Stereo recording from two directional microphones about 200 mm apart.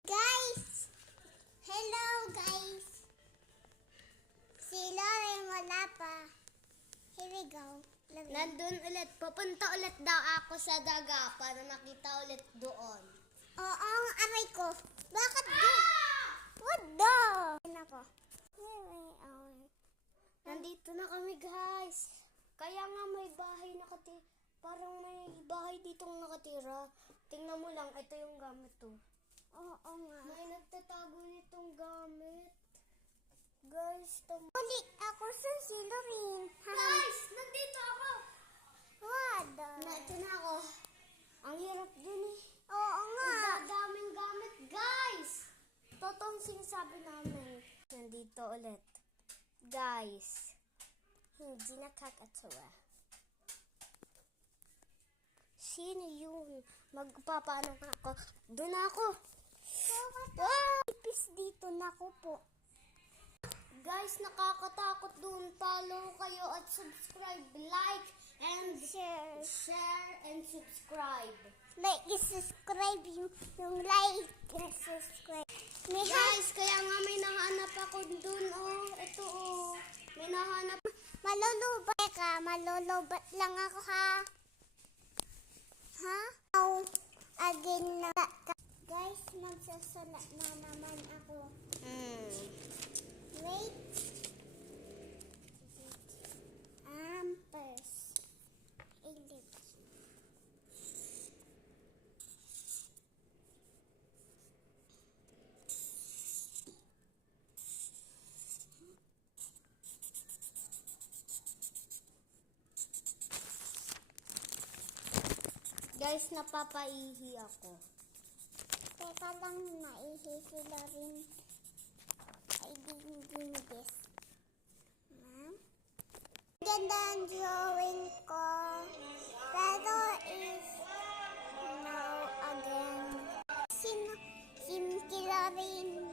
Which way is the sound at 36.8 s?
25° right (ahead or behind).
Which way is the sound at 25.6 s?
35° right (ahead or behind).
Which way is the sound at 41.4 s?
25° right (ahead or behind).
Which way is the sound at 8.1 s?
10° right (ahead or behind).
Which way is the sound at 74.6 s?
10° left (ahead or behind).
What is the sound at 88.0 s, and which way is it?
A child's voice, 15° right (ahead or behind).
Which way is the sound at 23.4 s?
35° right (ahead or behind).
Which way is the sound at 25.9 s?
20° right (ahead or behind).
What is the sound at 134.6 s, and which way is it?
Music, centre (ahead or behind).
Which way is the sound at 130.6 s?
20° right (ahead or behind).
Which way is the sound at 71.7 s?
10° right (ahead or behind).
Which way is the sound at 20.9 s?
15° right (ahead or behind).